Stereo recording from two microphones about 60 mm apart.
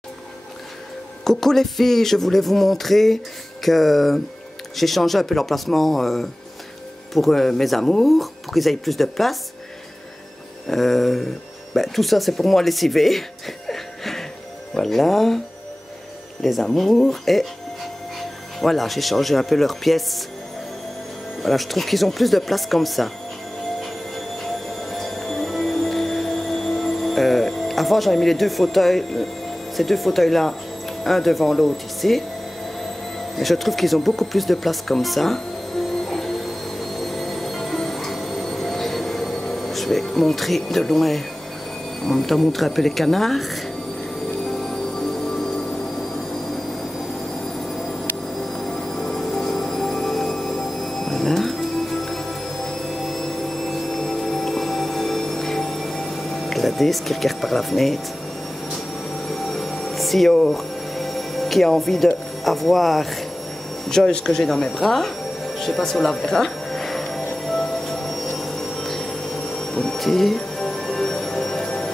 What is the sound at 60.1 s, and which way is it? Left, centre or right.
Speech, centre.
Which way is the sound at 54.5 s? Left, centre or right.
Centre.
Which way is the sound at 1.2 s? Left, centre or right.
Centre.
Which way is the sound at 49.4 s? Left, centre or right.
Centre.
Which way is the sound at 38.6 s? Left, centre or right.
Centre.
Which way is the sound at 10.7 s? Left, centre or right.
Centre.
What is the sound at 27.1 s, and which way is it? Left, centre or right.
Speech, centre.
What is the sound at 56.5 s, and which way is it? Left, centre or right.
Speech, centre.